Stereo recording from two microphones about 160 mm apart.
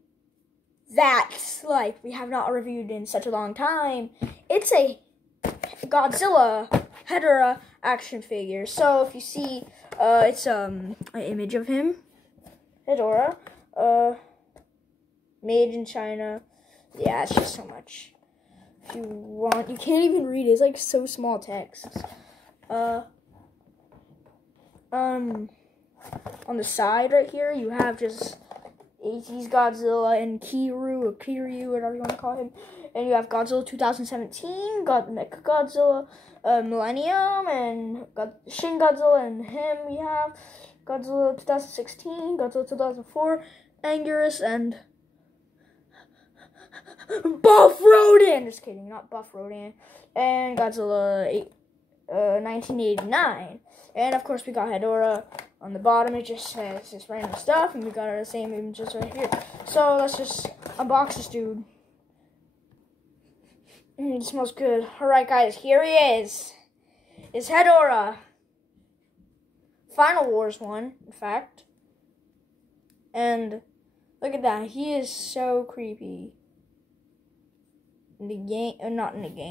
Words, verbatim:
that, like, we have not reviewed in such a long time. It's a Godzilla Hedorah action figure. So if you see, uh, it's um an image of him, Hedorah, uh, made in China. Yeah, it's just so much. If you want, you can't even read it. It's like so small text. Uh, um, on the side right here, you have just eighties Godzilla and Kiryu, or Kiryu, whatever you want to call him. And you have Godzilla two thousand seventeen, God Mechagodzilla, uh, Millennium, and God Shin Godzilla, and him we have Godzilla two thousand sixteen, Godzilla two thousand four, Anguirus, and Buff Rodan. Just kidding, not Buff Rodan. And Godzilla eight, uh, nineteen eighty-nine. And of course we got Hedorah. On the bottom it just says just random stuff, and we got our same images right here. So let's just unbox this dude. Mm, it smells good. Alright guys, here he is. It's Hedorah. Final Wars one, in fact. And look at that, he is so creepy. In the game, uh, not in the game.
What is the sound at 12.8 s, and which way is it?
A woman's voice, 15° left (ahead or behind).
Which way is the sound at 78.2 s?
Centre (ahead or behind).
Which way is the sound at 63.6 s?
Centre (ahead or behind).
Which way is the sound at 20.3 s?
45° left (ahead or behind).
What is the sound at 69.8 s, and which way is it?
A woman's voice, centre (ahead or behind).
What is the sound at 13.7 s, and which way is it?
Speech, centre (ahead or behind).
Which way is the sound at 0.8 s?
5° left (ahead or behind).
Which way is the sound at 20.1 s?
30° left (ahead or behind).